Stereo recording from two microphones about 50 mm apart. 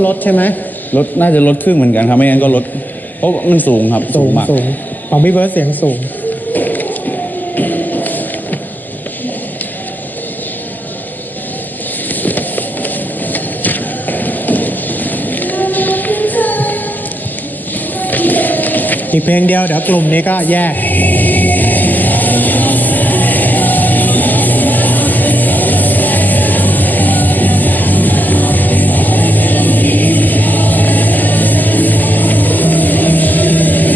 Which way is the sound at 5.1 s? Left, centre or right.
Left.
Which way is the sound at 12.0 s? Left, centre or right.
Left.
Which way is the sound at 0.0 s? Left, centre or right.
Left.